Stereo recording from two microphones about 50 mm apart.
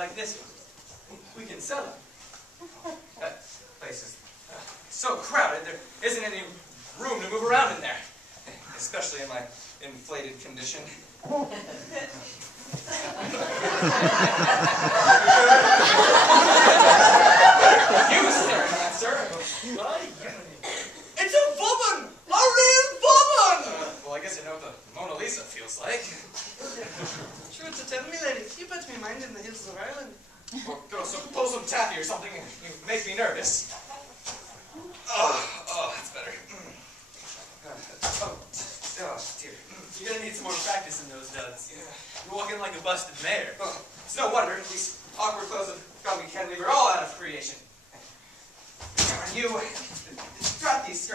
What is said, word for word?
like this one. We can sell them. That place is uh, so crowded, there isn't any room to move around in there, especially in my inflated condition. You staring at, sir? It's a woman! A real woman! Uh, well, I guess you know what the Mona Lisa feels like. Sure to tell me, lady. You put me mind in the hills of Ireland. Well, go some, pull some taffy or something and you make me nervous. Oh, oh, that's better. Oh, oh, dear. You're gonna need some more practice in those duds. Yeah. You're walking like a busted mare. Oh, it's no wonder. These awkward clothes have got me cantilever all out of creation. You drop these skirts.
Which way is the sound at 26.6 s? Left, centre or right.
Centre.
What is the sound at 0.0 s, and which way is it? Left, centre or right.
Speech, centre.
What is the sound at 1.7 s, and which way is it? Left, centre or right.
Speech, centre.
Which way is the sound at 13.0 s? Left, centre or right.
Centre.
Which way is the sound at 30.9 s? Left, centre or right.
Centre.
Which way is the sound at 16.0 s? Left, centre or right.
Right.